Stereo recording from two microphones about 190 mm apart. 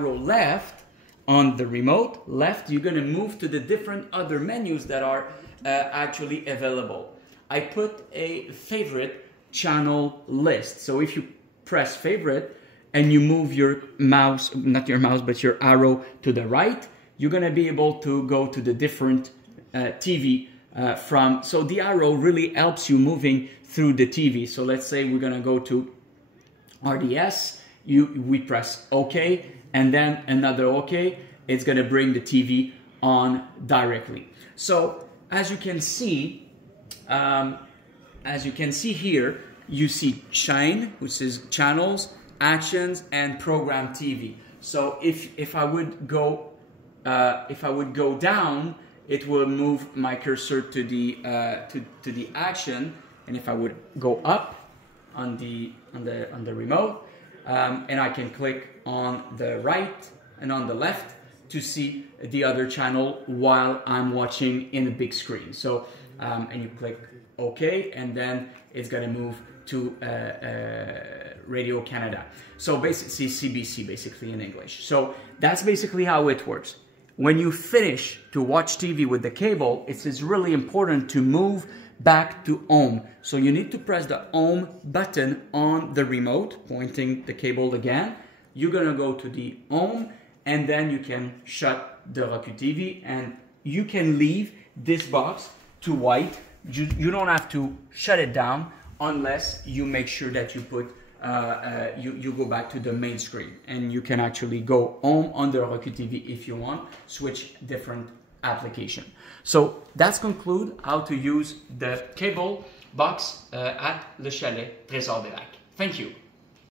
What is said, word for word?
left on the remote left, you're going to move to the different other menus that are uh, actually available. I put a favorite channel list. So if you press favorite and you move your mouse, not your mouse, but your arrow to the right, you're going to be able to go to the different uh, T V uh, from. So the arrow really helps you moving through the T V. So let's say we're going to go to R D S. You, we press OK, and then another OK. It's going to bring the T V on directly. So as you can see, um, as you can see here, you see Shine, which is channels, actions, and program T V. So if if I would go uh, if I would go down, it will move my cursor to the uh, to to the action, and if I would go up on the on the on the remote, um, and I can click on the right and on the left to see the other channel while I'm watching in the big screen. So um, and you click OK, and then it's gonna move to uh, uh, Radio Canada. So basically C B C basically in English. So that's basically how it works. When you finish to watch T V with the cable, it is really important to move back to home. So you need to press the home button on the remote, pointing the cable again. You're gonna go to the home, and then you can shut the Roku T V, and you can leave this box to white. You, you don't have to shut it down unless you make sure that you put uh, uh, you, you go back to the main screen, and you can actually go home on the Roku T V if you want, switch different application. So that's conclude how to use the cable box uh, at Le Chalet Trésor des Lacs. Thank you.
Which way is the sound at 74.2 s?
90° left.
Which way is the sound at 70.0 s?
70° left (ahead or behind).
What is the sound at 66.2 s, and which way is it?
Speech, 70° left (ahead or behind).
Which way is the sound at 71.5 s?
75° left (ahead or behind).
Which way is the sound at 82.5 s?
50° left (ahead or behind).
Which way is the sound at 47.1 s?
65° left (ahead or behind).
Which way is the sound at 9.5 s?
60° left (ahead or behind).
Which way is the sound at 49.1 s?
70° left (ahead or behind).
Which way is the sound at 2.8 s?
75° left (ahead or behind).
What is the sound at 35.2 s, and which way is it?
A man's voice, 65° left (ahead or behind).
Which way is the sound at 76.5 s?
5° left (ahead or behind).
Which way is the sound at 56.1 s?
70° left (ahead or behind).